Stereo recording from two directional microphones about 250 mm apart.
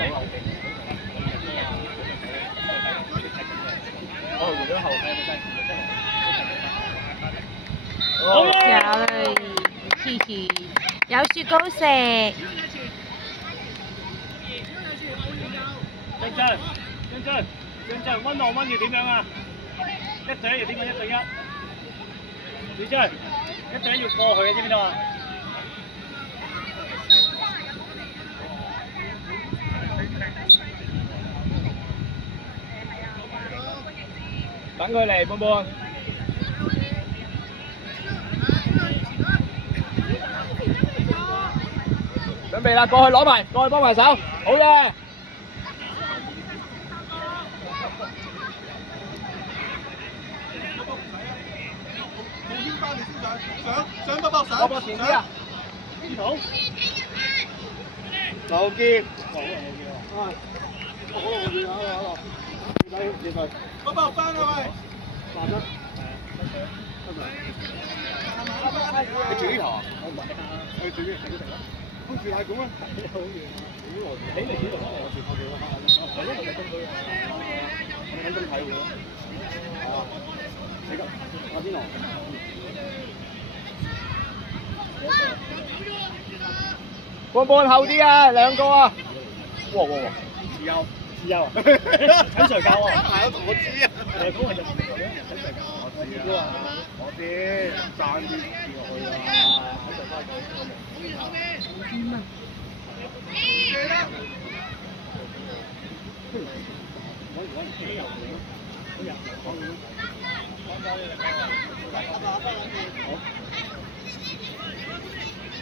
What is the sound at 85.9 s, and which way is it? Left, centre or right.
Vehicle, right.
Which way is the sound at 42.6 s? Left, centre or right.
Centre.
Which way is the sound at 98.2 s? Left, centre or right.
Right.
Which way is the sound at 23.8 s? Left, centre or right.
Left.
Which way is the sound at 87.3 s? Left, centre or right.
Centre.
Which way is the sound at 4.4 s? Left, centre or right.
Left.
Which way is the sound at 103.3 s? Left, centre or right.
Right.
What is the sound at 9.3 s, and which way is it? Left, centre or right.
Clapping, left.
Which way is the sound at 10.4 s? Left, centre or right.
Left.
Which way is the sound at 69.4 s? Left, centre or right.
Left.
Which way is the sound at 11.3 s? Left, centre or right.
Centre.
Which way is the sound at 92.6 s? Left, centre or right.
Left.